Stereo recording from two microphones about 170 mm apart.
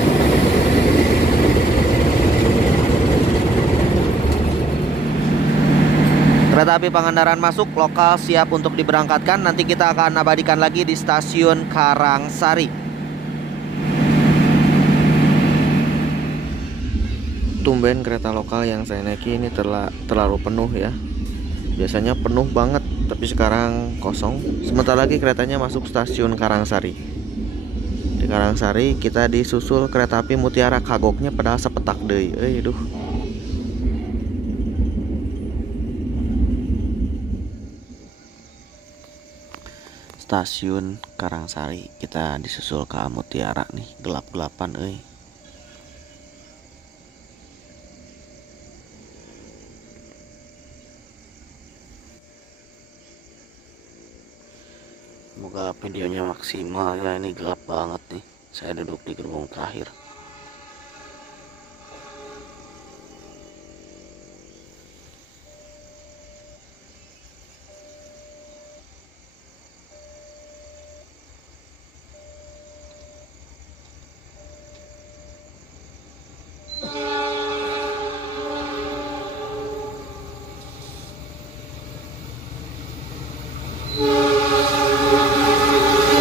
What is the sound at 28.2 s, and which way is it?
Speech, 15° right (ahead or behind).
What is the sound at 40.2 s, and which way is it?
Speech, 25° right (ahead or behind).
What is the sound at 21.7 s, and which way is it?
Speech, 10° right (ahead or behind).